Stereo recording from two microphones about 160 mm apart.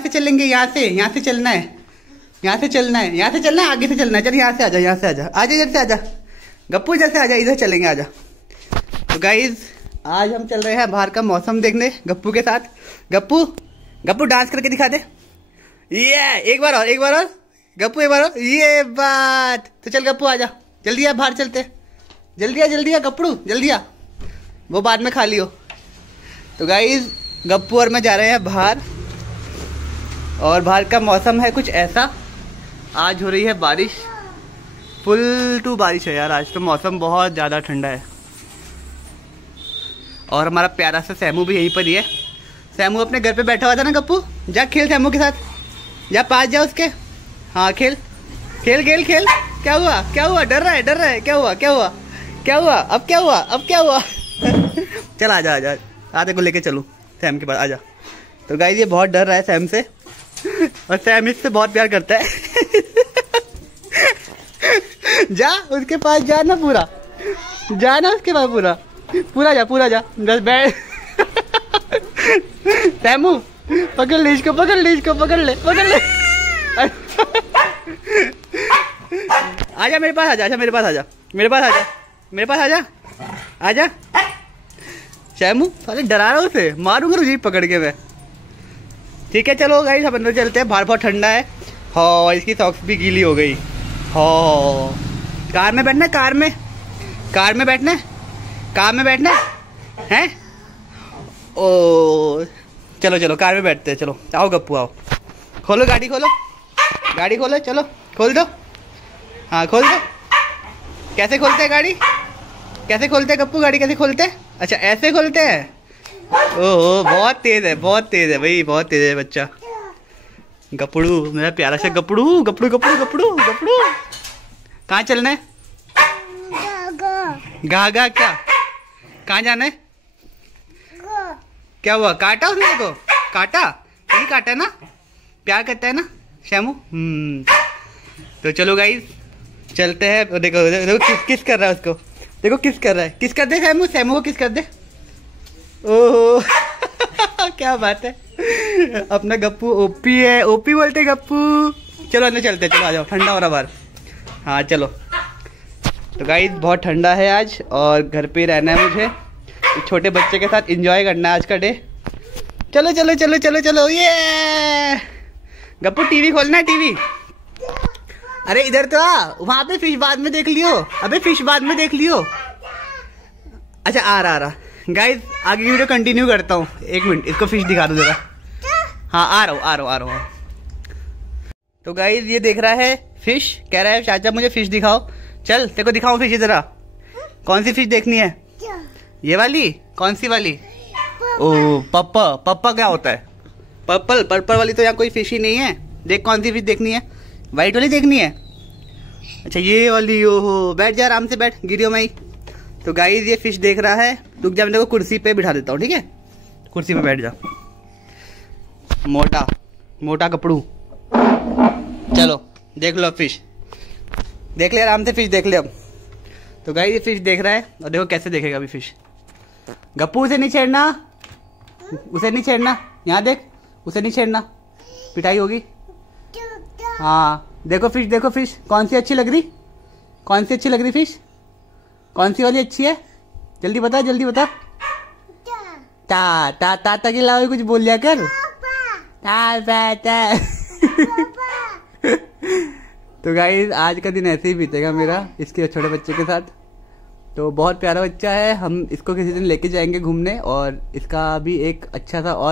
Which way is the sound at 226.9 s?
20° left (ahead or behind).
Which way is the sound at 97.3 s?
5° right (ahead or behind).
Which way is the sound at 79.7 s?
10° right (ahead or behind).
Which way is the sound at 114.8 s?
5° left (ahead or behind).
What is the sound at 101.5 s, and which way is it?
A man's voice, 5° right (ahead or behind).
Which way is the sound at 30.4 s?
5° right (ahead or behind).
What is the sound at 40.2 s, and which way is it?
Speech, centre (ahead or behind).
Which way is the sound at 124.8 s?
Centre (ahead or behind).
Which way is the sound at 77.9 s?
5° left (ahead or behind).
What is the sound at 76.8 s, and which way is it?
Speech, 5° left (ahead or behind).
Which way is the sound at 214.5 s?
20° right (ahead or behind).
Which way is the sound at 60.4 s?
5° right (ahead or behind).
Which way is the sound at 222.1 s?
15° left (ahead or behind).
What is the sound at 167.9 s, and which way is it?
Speech, 15° right (ahead or behind).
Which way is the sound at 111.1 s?
5° left (ahead or behind).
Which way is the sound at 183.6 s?
10° right (ahead or behind).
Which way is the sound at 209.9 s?
Centre (ahead or behind).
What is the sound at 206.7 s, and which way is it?
Speech, 25° right (ahead or behind).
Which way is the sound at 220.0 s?
15° left (ahead or behind).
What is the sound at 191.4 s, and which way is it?
Speech, 25° right (ahead or behind).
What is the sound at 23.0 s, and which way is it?
Speech, centre (ahead or behind).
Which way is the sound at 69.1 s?
5° left (ahead or behind).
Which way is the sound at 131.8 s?
5° right (ahead or behind).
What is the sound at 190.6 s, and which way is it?
Bow-wow, 65° right (ahead or behind).